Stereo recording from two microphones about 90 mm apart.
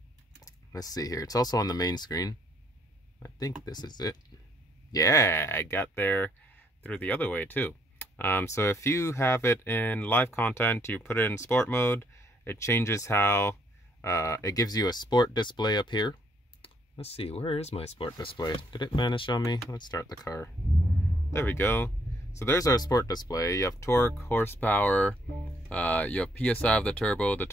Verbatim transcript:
Let's see here. It's also on the main screen. I think this is it. Yeah, I got there through the other way too. Um, so if you have it in live content, you put it in sport mode, it changes how, uh, it gives you a sport display up here. Let's see, where is my sport display? Did it vanish on me? Let's start the car. There we go. So there's our sport display. You have torque, horsepower, uh, you have P S I of the turbo, the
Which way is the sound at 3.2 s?
45° left (ahead or behind).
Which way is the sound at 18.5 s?
65° left (ahead or behind).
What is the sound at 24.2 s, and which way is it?
Speech, 25° left (ahead or behind).